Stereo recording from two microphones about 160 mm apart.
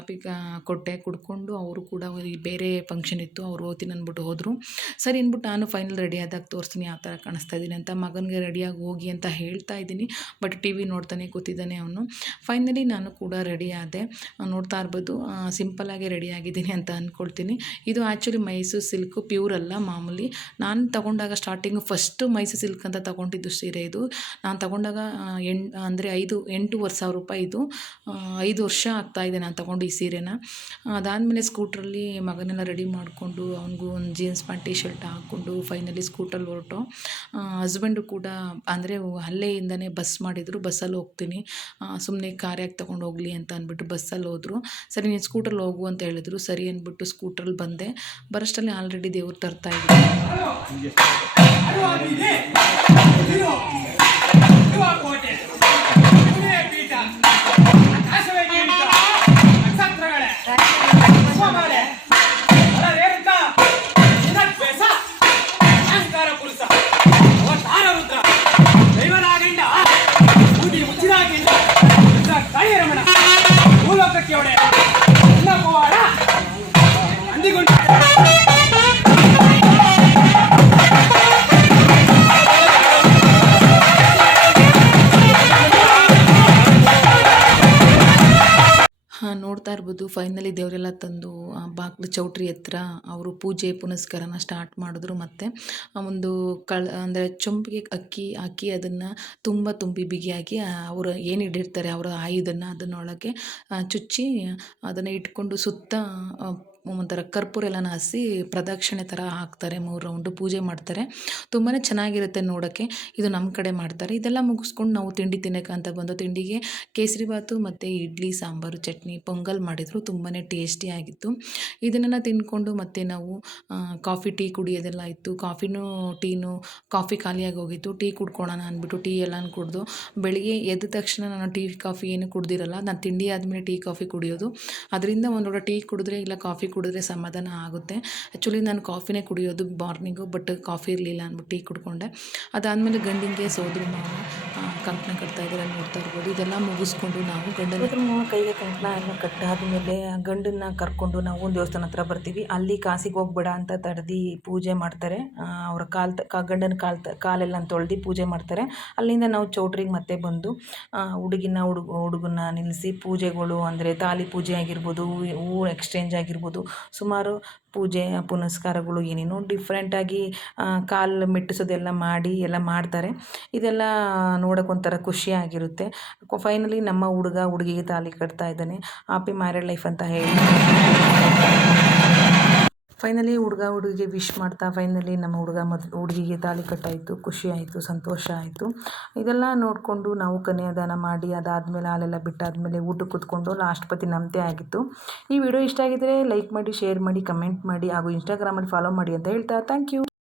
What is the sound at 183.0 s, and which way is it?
Speech, 40° right (ahead or behind).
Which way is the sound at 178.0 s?
Centre (ahead or behind).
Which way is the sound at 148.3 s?
5° right (ahead or behind).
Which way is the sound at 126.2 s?
Centre (ahead or behind).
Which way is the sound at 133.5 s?
Centre (ahead or behind).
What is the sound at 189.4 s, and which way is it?
Speech, 30° right (ahead or behind).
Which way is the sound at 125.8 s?
15° right (ahead or behind).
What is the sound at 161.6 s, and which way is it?
A man's voice, 20° right (ahead or behind).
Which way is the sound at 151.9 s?
Centre (ahead or behind).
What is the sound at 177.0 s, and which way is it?
A man's voice, 20° right (ahead or behind).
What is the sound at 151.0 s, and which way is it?
Speech, 20° right (ahead or behind).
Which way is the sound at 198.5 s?
40° right (ahead or behind).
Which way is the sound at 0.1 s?
5° right (ahead or behind).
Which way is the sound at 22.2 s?
Centre (ahead or behind).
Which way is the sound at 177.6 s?
Centre (ahead or behind).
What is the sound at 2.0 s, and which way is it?
Speech, centre (ahead or behind).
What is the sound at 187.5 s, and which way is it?
Speech, 25° right (ahead or behind).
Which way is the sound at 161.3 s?
Centre (ahead or behind).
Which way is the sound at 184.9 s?
35° right (ahead or behind).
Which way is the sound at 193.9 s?
35° right (ahead or behind).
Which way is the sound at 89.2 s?
Centre (ahead or behind).